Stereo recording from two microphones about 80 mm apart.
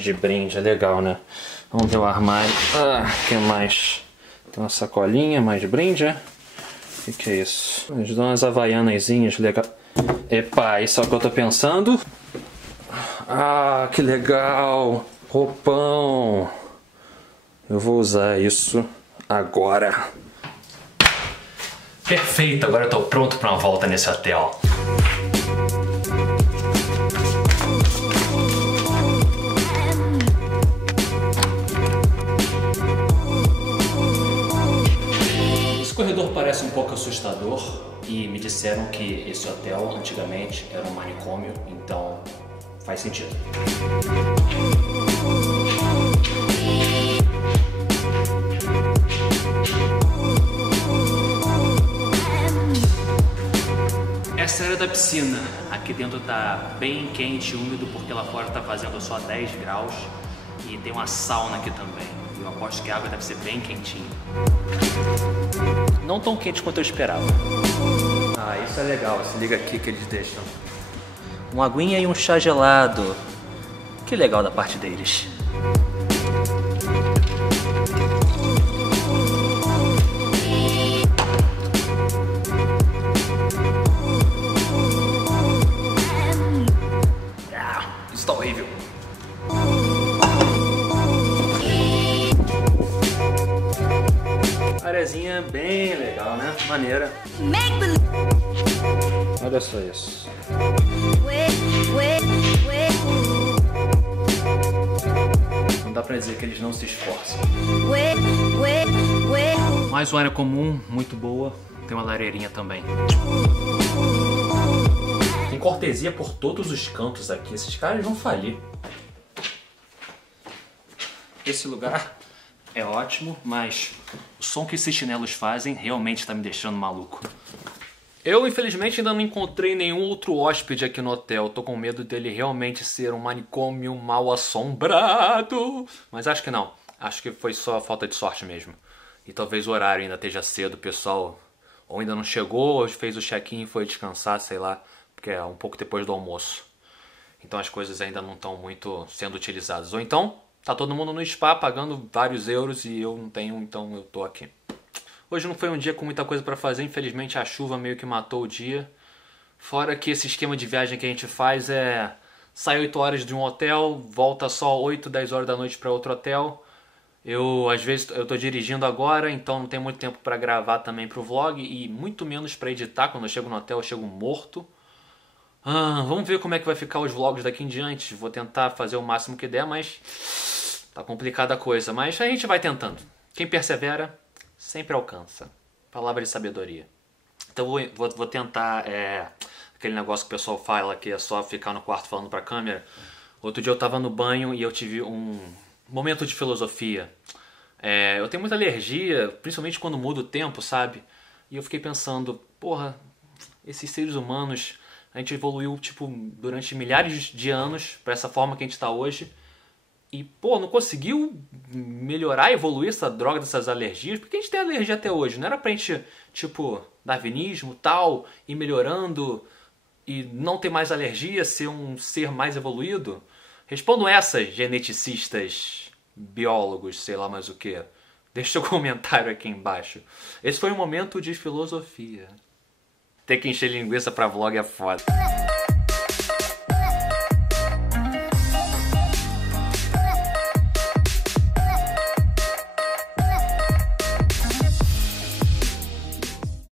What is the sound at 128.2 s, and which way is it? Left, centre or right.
Speech, centre.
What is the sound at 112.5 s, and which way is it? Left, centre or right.
Speech, centre.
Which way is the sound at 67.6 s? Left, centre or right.
Centre.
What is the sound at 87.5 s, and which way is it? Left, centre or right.
Music, centre.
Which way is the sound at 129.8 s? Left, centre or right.
Centre.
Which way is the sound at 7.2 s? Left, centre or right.
Right.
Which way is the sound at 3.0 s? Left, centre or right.
Centre.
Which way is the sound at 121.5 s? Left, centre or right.
Centre.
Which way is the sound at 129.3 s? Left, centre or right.
Centre.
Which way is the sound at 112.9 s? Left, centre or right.
Centre.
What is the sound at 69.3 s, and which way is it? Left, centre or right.
Speech, right.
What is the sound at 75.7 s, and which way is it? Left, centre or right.
Music, centre.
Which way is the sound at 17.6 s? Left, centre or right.
Right.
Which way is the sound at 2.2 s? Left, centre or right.
Centre.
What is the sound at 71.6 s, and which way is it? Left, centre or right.
A man's voice, centre.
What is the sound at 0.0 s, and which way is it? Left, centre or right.
Speech, right.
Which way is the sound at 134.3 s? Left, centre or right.
Centre.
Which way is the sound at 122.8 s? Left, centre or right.
Left.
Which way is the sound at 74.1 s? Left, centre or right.
Centre.